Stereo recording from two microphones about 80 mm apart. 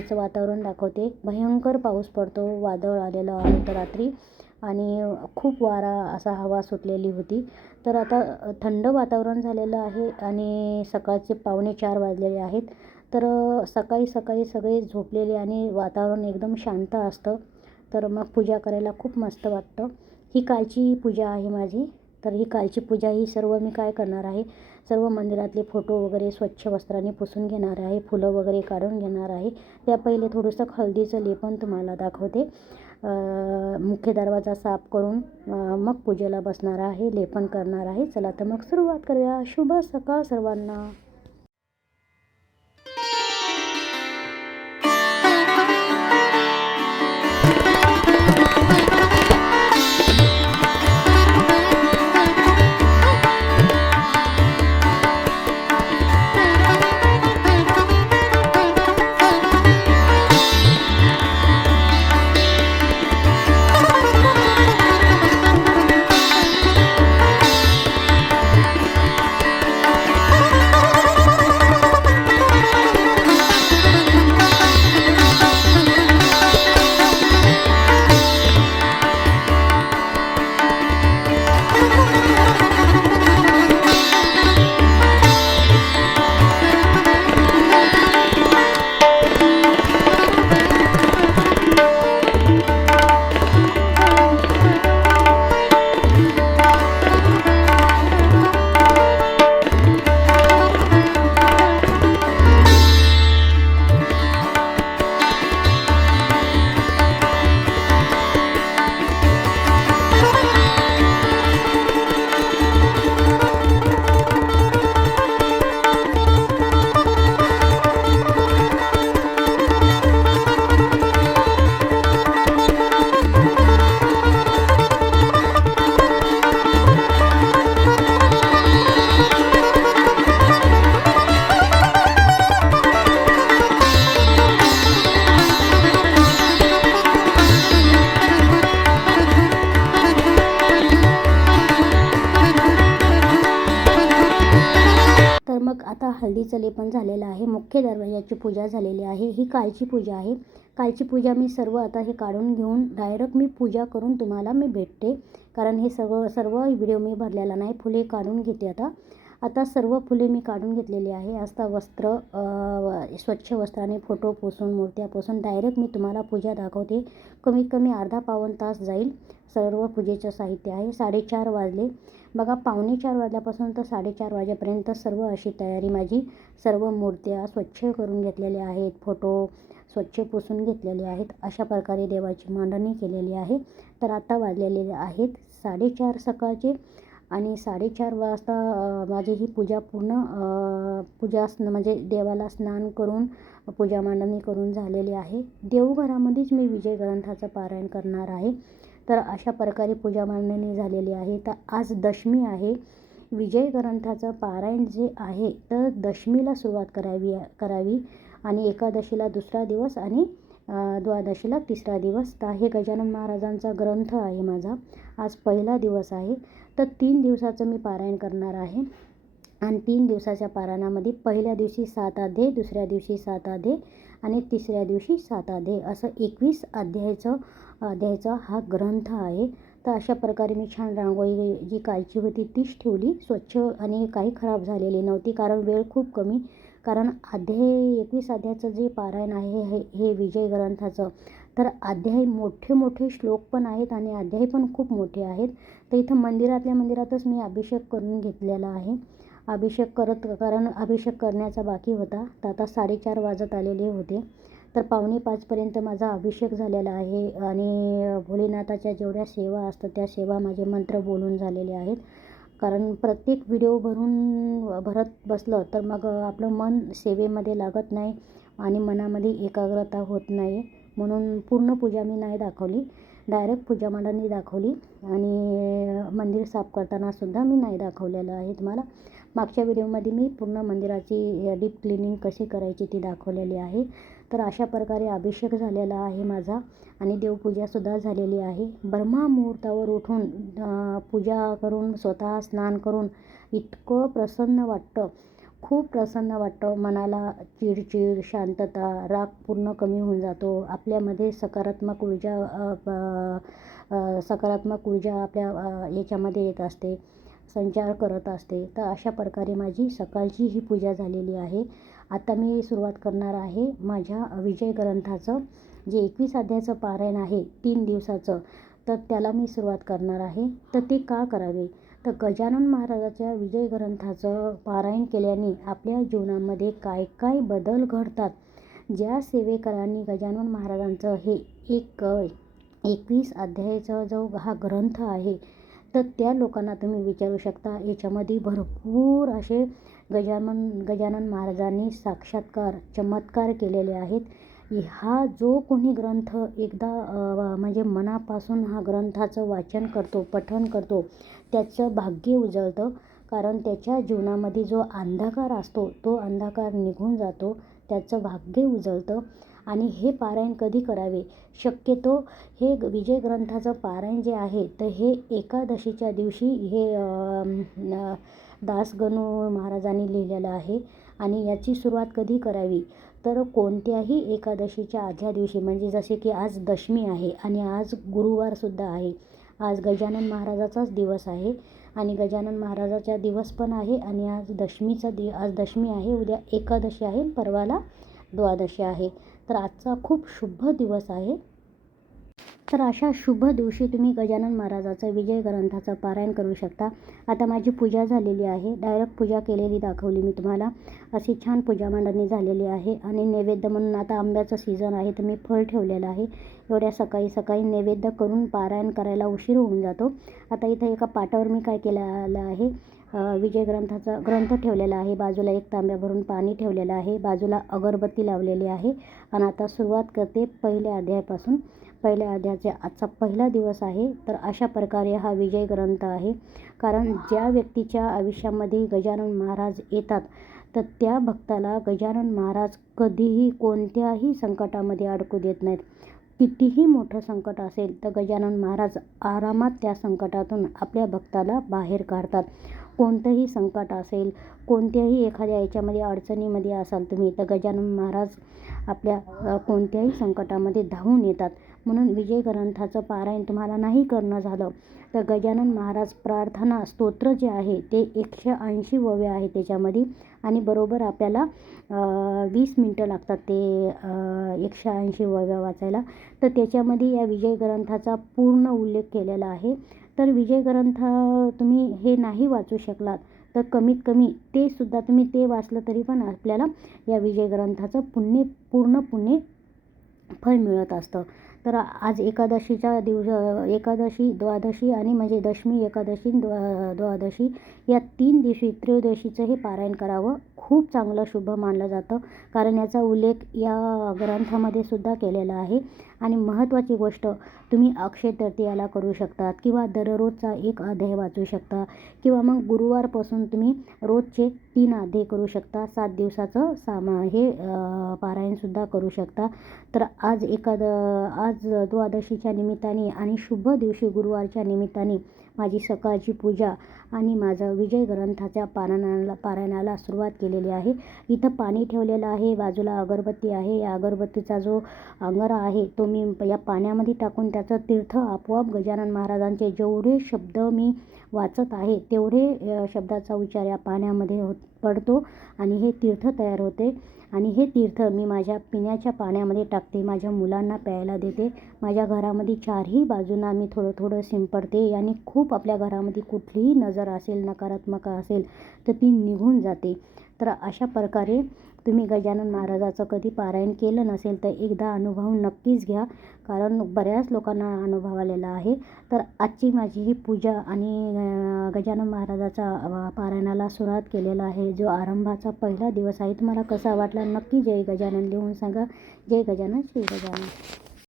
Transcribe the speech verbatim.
वातावरण दाखवते. भयंकर पाऊस पडतो, वादळ आलेलं होतं रात्री आणि खूप वारा असा हवा सुटलेली होती. तर आता थंड वातावरण झालेलं आहे आणि सकाळचे पावणे चार वाजलेले आहेत. तर सकाळी सकाळी सगळे झोपलेले आणि वातावरण एकदम शांत असतं. तर मग पूजा करायला खूप मस्त वाटतं. ही कालची पूजा आहे माझी. तर ही कालची पूजा ही सर्व मी काय करणार आहे, सर्व मंदिरातले फोटो वगैरे स्वच्छ वस्त्राने पुसून घेणार आहे, फुलं वगैरे काढून घेणार आहे. त्या पहिले थोडंसं हळदीचं लेपन तुम्हाला दाखवते. मुख्य दरवाजा साफ करून मग पूजेला बसणार आहे, लेपन करणार आहे. चला तर मग सुरुवात करूया. शुभ सकाळ सर्वांना. आता हळदीचं लेपन झालेलं आहे, मुख्य दरवाजाची पूजा झालेली आहे. ही कालची पूजा आहे. कालची पूजा मी सर्व आता हे काढून घेऊन डायरेक्ट मी पूजा करून तुम्हाला मी भेटते, कारण हे सर्व सर्व व्हिडिओ मी भरलेला नाही. फुले काढून घेते आता. आता सर्व फुले मी काढून घेतलेली आहे. आता वस्त्र स्वच्छ वस्त्राने फोटो पुसून मूर्त्या पुसून डायरेक्ट मी तुम्हाला पूजा दाखवते. कमीत कमी अर्धा पाऊण तास जाईल. सर्व पूजेचं साहित्य आहे. साडेचार वाजले बघा, पावणे चार वाजल्यापासून तर साडेचार वाजेपर्यंत सर्व अशी तयारी माझी. सर्व मूर्त्या स्वच्छ करून घेतलेल्या आहेत, फोटो स्वच्छ पुसून घेतलेले आहेत. अशा प्रकारे देवाची मांडणी केलेली आहे. तर आता वाजलेले आहेत साडेचार सकाळचे आणि साडेचार वाजता माझी ही पूजा पूर्ण पूजा म्हणजे देवाला स्नान करून पूजा मांडणी करून झालेली आहे. देवघरामध्येच मी विजय ग्रंथाचं पारायण करणार आहे. तर अशा प्रकारे पूजा मांडणी झालेली आहे. तर आज दशमी आहे. विजय ग्रंथाचं पारायण जे आहे तर दशमीला सुरुवात करावी करावी आणि एकादशीला दुसरा दिवस आणि द्वादशीला तिसरा दिवस. तर हे गजानन महाराजांचा ग्रंथ आहे माझा. आज पहिला दिवस आहे. तर तीन दिवसाचं मी पारायण करणार आहे आणि तीन दिवसाच्या पारायणामध्ये पहिल्या दिवशी सात अध्याय, दुसऱ्या दिवशी सात अध्याय आणि तिसऱ्या दिवशी सात अध्याय असं एकवीस अध्यायाचं अध्यायाचा हा ग्रंथ आहे. तर अशा प्रकारे मी छान रांगोळी जी कालची होती तीच ठेवली स्वच्छ आणि काही खराब झालेली नव्हती, कारण वेळ खूप कमी. कारण अध्याय एकवीस अध्यायाचं जे पारायण आहे हे हे विजय ग्रंथाचं, तर अध्याय मोठे मोठे श्लोक पण आहेत आणि अध्याय पण खूप मोठे आहेत. तर इथं मंदिरातल्या मंदिरातच मी अभिषेक करून घेतलेला आहे. अभिषेक करत कारण अभिषेक करण्याचा बाकी होता. तर आता साडेचार वाजत आलेले होते. तर पावणे पाचपर्यंत माझा अभिषेक झालेला आहे आणि भोलेनाथाच्या जेवढ्या सेवा असतात त्या सेवा माझे मंत्र बोलून झालेले आहेत. कारण प्रत्येक व्हिडिओ भरून भरत बसलं तर मग आपलं मन सेवेमध्ये लागत नाही आणि मनामध्ये एकाग्रता होत नाही. म्हणून पूर्ण पूजा मी नाही दाखवली, डायरेक्ट पूजा मांडणी दाखवली आणि मंदिर साफ करतानासुद्धा मी नाही दाखवलेलं आहे तुम्हाला. मागच्या व्हिडिओमध्ये मी पूर्ण मंदिराची डीप क्लिनिंग कशी करायची ती दाखवलेली आहे. तर अशा प्रकारे अभिषेक झालेला आहे माझा आणि देवपूजासुद्धा झालेली आहे. ब्रह्मा मुहूर्तावर उठून पूजा करून स्वतः स्नान करून इतकं प्रसन्न वाटतं खूप प्रसन्न वाटतं. मनाला चिडचिड, शांतता, राग पूर्ण कमी होऊन जातो. आपल्यामध्ये सकारात्मक ऊर्जा सकारात्मक ऊर्जा आपल्या याच्यामध्ये येत असते, संचार करत असते. तर अशा प्रकारे माझी सकाळची ही पूजा झालेली आहे. आता मी सुरुवात करणार आहे माझ्या विजय ग्रंथाचं जे एकवीस अध्यायाचं पारायण आहे तीन दिवसाचं, तर त्याला मी सुरुवात करणार आहे. तर ते का करावे, तर गजानन महाराजाच्या विजय ग्रंथाचं पारायण केल्याने आपल्या जीवनामध्ये काय काय बदल घडतात. ज्या सेवेकरांनी गजानन महाराजांचं हे एक एकवीस अध्यायाचा जो हा ग्रंथ आहे, तर त्या लोकांना तुम्ही विचारू शकता. याच्यामध्ये भरपूर असे गजानन गजानन महाराजांनी साक्षात्कार, चमत्कार केलेले आहेत. हा जो कोणी ग्रंथ एकदा म्हणजे मनापासून हा ग्रंथाचं वाचन करतो, पठण करतो, त्याचं भाग्य उजळतं. कारण त्याच्या जीवनामध्ये जो अंधकार असतो तो अंधकार निघून जातो, त्याचं भाग्य उजळतं. आणि हे पारायण कधी करावे, शक्यतो हे विजय ग्रंथाचं पारायण जे आहे तर हे एकादशीच्या दिवशी हे दासगणू महाराजांनी लिहिलेलं आहे. आणि याची सुरुवात कधी करावी, तर कोणत्याही एकादशीच्या आदल्या दिवशी, म्हणजे जसे की आज दशमी आहे आणि आज गुरुवारसुद्धा आहे. आज गजानन महाराजाचाच दिवस आहे आणि गजानन महाराजाचा दिवस पण आहे. आणि आज दशमीचा दि आज दशमी आहे, उद्या एकादशी आहे, परवाला द्वादशी आहे. तर आजचा खूप शुभ दिवस आहे. तर अशा शुभ दिवशी तुम्ही गजानन महाराजाचं विजय ग्रंथाचं पारायण करू शकता. आता माझी पूजा झालेली आहे, डायरेक्ट पूजा केलेली दाखवली मी तुम्हाला. अशी छान पूजा मांडणी झालेली आहे. आणि नैवेद्य म्हणून आता आंब्याचं सीझन आहे तर मी फळ ठेवलेलं आहे. एवढ्या सकाळी सकाळी नैवेद्य करून पारायण करायला उशीर होऊन जातो. आता इथं एका पाटावर मी काय केलेलं आहे, विजय ग्रंथाचा ग्रंथ ठेवलेला आहे. बाजूला एक तांब्या भरून पाणी ठेवलेलं आहे, बाजूला अगरबत्ती लावलेली आहे. आणि आता सुरुवात करते पहिल्या अध्यायापासून. पहिल्या अध्यायाचा आजचा पहिला दिवस आहे. तर अशा प्रकारे हा विजय ग्रंथ आहे. कारण ज्या व्यक्तीच्या आयुष्यामध्ये गजानन महाराज येतात तर त्या भक्ताला गजानन महाराज कधीही कोणत्याही संकटामध्ये अडकू देत नाहीत. कितीही मोठं संकट असेल तर गजानन महाराज आरामात त्या संकटातून आपल्या भक्ताला बाहेर काढतात. कोणतंही संकट असेल, कोणत्याही एखाद्या याच्यामध्ये अडचणीमध्ये असाल तुम्ही, तर गजानन महाराज आपल्या कोणत्याही संकटामध्ये धावून येतात. म्हणून विजय ग्रंथाचं पारायण तुम्हाला नाही करणं झालं तर गजानन महाराज प्रार्थना स्तोत्र जे आहे ते एकशे ऐंशी ओव्या आहे त्याच्यामध्ये. आणि बरोबर आपल्याला वीस मिनटं लागतात ते एकशे ऐंशी ओव्या वाचायला. तर त्याच्यामध्ये या विजय ग्रंथाचा पूर्ण उल्लेख केलेला आहे. तर विजय ग्रंथ तुम्ही हे नाही वाचू शकलात तर कमीत कमी ते सुद्धा तुम्ही ते वाचलं तरी पण आपल्याला या विजय ग्रंथाचं पुण्य पूर्ण पुण्य फळ मिळत असतं. तर आज एकादशीचा दिवस, एकादशी, द्वादशी आणि म्हणजे दशमी, एकादशी, द्वा द्वादशी या तीन दिवशी त्रयोदशीचं हे पारायण करावं. खूप चांगलं शुभ मानलं जातं. कारण याचा उल्लेख या ग्रंथामध्ये सुद्धा केलेला आहे. आणि महत्त्वाची गोष्ट, तुम्ही अक्षय तृतीयाला करू शकतात किंवा दररोजचा एक अध्याय वाचू शकता किंवा मग गुरुवारपासून तुम्ही रोजचे तीन अध्याय करू शकता. सात दिवसाचं सामा हे पारायणसुद्धा करू शकता. तर आज एकाद आज द्वादशीच्या निमित्ताने आणि शुभ दिवशी गुरुवारच्या निमित्ताने माझी सकाळची पूजा आणि माझं विजय ग्रंथाच्या पारायणाला पारायणाला सुरुवात केलेली आहे. इथं पाणी ठेवलेलं आहे, बाजूला अगरबत्ती आहे. या अगरबत्तीचा जो अंगारा आहे तो मी या पाण्यामध्ये टाकून त्याचं तीर्थ आपोआप गजानन महाराजांचे जेवढे शब्द मी वाचत आहे तेवढे शब्दाचा उच्चार या पाण्यामध्ये होत पडतो आणि हे तीर्थ तयार होते. आणि हे तीर्थ मी माझ्या पिण्याच्या पाण्यामध्ये टाकते, माझ्या मुलांना प्यायला देते. माझ्या घरामध्ये चारही बाजूंना मी थोडं थोडं शिंपडते. याने खूप आपल्या घरामध्ये कुठलीही नजर असेल, नकारात्मक असेल तर ती निघून जाते. तर अशा प्रकारे तुम्ही गजानन महाराजाचं कधी पारायण केलं नसेल तर एकदा अनुभव नक्कीच घ्या. कारण बऱ्याच लोकांना अनुभव आलेला आहे. तर आजची माझी ही पूजा आणि गजानन महाराजाचा पारायणाला सुरुवात केलेला आहे, जो आरंभाचा पहिला दिवस आहे. तुम्हाला कसा वाटला नक्की जय गजानन लिहून सांगा. जय गजानन, श्री गजानन.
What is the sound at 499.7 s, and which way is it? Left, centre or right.
A woman's voice, right.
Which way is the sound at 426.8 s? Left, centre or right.
Right.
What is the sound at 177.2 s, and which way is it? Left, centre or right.
A woman's voice, right.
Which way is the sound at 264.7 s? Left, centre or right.
Right.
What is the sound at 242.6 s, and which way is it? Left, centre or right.
Speech, right.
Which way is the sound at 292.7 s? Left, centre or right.
Right.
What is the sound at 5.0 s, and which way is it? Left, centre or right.
Speech, centre.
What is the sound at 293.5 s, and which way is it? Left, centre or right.
Speech, right.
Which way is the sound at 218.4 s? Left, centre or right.
Right.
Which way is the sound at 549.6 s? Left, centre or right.
Right.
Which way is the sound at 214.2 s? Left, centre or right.
Right.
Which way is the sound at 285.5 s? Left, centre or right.
Right.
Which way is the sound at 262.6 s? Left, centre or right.
Right.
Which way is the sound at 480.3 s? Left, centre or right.
Right.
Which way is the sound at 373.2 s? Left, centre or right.
Right.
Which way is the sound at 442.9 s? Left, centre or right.
Centre.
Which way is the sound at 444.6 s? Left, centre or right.
Centre.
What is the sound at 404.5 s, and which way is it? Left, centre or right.
A woman's voice, right.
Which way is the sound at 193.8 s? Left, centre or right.
Right.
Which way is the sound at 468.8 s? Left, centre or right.
Right.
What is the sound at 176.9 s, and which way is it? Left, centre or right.
Speech, right.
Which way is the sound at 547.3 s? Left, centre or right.
Right.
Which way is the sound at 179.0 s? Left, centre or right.
Right.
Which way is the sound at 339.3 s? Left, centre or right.
Right.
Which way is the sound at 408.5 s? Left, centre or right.
Right.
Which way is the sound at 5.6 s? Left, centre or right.
Right.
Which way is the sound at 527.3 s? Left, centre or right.
Right.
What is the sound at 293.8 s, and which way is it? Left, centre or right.
Speech, right.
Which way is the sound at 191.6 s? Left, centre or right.
Right.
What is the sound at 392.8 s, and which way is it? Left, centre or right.
A woman's voice, right.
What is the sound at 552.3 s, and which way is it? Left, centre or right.
A woman's voice, centre.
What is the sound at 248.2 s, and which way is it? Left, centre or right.
A woman's voice, right.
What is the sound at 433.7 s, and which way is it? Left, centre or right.
Speech, centre.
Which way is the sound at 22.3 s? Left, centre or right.
Right.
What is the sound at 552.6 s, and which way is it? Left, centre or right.
A woman's voice, right.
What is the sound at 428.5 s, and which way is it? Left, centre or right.
A woman's voice, right.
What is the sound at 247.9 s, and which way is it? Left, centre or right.
Speech, right.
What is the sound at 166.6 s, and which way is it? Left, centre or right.
A woman's voice, right.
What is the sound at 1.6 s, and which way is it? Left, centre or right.
Speech, right.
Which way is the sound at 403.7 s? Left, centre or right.
Centre.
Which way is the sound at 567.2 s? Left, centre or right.
Centre.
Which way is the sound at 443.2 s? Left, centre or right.
Right.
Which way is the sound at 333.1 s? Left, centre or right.
Right.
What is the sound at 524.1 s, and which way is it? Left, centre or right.
A woman's voice, right.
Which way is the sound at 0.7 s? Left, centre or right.
Centre.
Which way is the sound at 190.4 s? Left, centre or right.
Right.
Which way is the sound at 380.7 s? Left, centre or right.
Right.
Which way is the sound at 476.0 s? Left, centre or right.
Right.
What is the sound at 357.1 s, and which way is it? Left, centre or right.
A woman's voice, right.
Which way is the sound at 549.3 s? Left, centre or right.
Right.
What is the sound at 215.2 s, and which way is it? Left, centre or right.
A woman's voice, right.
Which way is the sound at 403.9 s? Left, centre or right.
Right.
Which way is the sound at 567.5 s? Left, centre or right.
Right.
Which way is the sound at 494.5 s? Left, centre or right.
Right.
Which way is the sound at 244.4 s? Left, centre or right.
Right.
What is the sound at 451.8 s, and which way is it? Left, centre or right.
Speech, centre.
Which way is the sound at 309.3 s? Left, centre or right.
Right.